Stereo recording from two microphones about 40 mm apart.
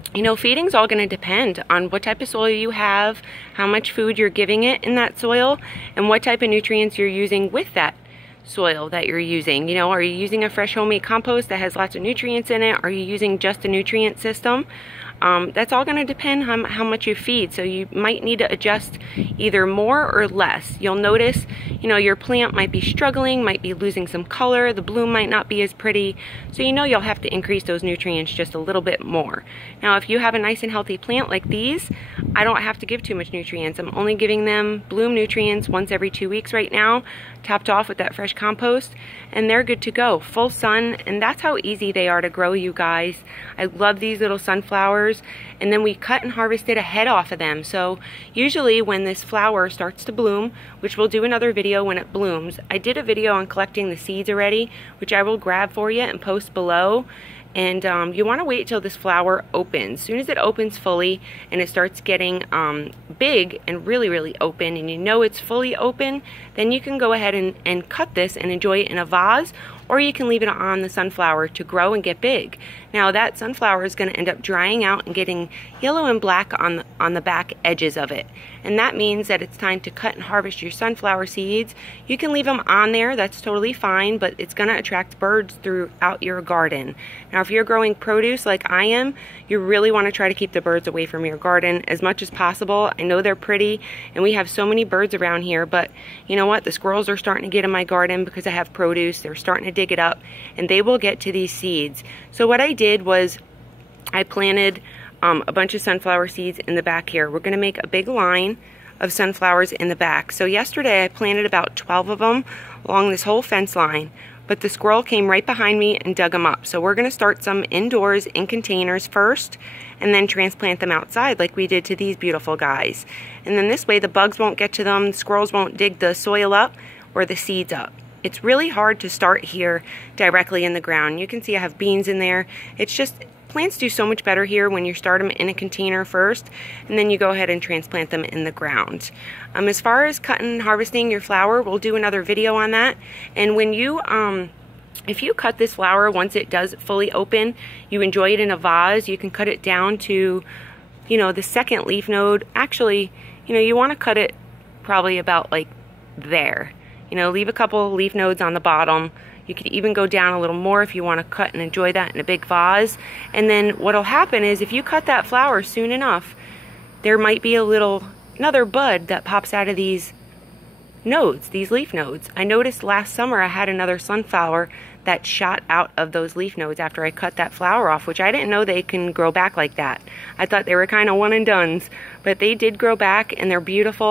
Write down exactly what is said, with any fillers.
you know, feeding's all going to depend on what type of soil you have, how much food you're giving it in that soil, and what type of nutrients you're using with that soil that you're using. You know, are you using a fresh homemade compost that has lots of nutrients in it? Are you using just a nutrient system? Um, that's all going to depend on how much you feed. So you might need to adjust either more or less. You'll notice, you know, your plant might be struggling, might be losing some color, the bloom might not be as pretty. So you know you'll have to increase those nutrients just a little bit more. Now if you have a nice and healthy plant like these, I don't have to give too much nutrients. I'm only giving them bloom nutrients once every two weeks right now, topped off with that fresh compost, and they're good to go. Full sun, and that's how easy they are to grow, you guys. I love these little sunflowers. And then we cut and harvested a head off of them. So usually when this flower starts to bloom, which we'll do another video when it blooms, I did a video on collecting the seeds already, which I will grab for you and post below. And um, you want to wait till this flower opens. As soon as it opens fully and it starts getting um, big and really, really open, and you know it's fully open, then you can go ahead and, and cut this and enjoy it in a vase, or you can leave it on the sunflower to grow and get big. Now that sunflower is going to end up drying out and getting yellow and black on the, on the back edges of it. And that means that it's time to cut and harvest your sunflower seeds. You can leave them on there, that's totally fine, but it's going to attract birds throughout your garden. Now if you're growing produce like I am, you really want to try to keep the birds away from your garden as much as possible. I know they're pretty and we have so many birds around here, but you know what? The squirrels are starting to get in my garden because I have produce. They're starting to dig it up and they will get to these seeds. So what I did was I planted um, a bunch of sunflower seeds in the back here. We're going to make a big line of sunflowers in the back. So yesterday I planted about twelve of them along this whole fence line, but the squirrel came right behind me and dug them up. So we're going to start some indoors in containers first and then transplant them outside like we did to these beautiful guys. And then this way the bugs won't get to them, the squirrels won't dig the soil up or the seeds up. It's really hard to start here directly in the ground. You can see I have beans in there. It's just, plants do so much better here when you start them in a container first, and then you go ahead and transplant them in the ground. Um, as far as cutting and harvesting your flower, we'll do another video on that. And when you, um, if you cut this flower, once it does fully open, you enjoy it in a vase, you can cut it down to, you know, the second leaf node. Actually, you know, you want to cut it probably about like there. You know, leave a couple leaf nodes on the bottom. You could even go down a little more if you want to cut and enjoy that in a big vase. And then what'll happen is if you cut that flower soon enough, there might be a little, another bud that pops out of these nodes, these leaf nodes. I noticed last summer I had another sunflower that shot out of those leaf nodes after I cut that flower off, which I didn't know they can grow back like that. I thought they were kind of one and dones, but they did grow back and they're beautiful.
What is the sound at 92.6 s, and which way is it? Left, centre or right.
Speech, left.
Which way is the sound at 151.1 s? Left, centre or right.
Left.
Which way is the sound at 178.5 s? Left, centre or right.
Left.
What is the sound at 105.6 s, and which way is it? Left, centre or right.
Speech, left.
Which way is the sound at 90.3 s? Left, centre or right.
Left.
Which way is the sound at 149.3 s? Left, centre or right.
Centre.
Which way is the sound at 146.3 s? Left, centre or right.
Left.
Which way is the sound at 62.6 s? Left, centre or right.
Centre.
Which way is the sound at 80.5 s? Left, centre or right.
Left.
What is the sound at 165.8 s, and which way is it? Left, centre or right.
Speech, left.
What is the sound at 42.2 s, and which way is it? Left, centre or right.
A woman's voice, left.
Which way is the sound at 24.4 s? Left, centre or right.
Left.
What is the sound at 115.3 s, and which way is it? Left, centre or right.
Speech, left.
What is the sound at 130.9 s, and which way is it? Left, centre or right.
Speech, left.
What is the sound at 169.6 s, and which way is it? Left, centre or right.
Speech, left.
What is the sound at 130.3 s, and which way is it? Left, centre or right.
Speech, left.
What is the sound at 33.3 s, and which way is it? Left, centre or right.
A woman's voice, left.